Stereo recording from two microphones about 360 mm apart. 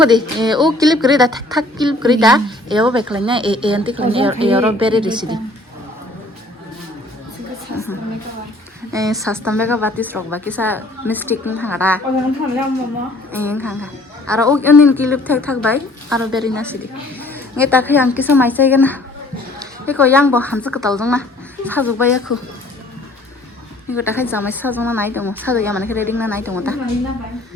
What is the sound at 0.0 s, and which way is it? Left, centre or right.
A woman's voice, centre.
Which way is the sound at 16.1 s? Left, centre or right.
Centre.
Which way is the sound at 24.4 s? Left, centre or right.
Centre.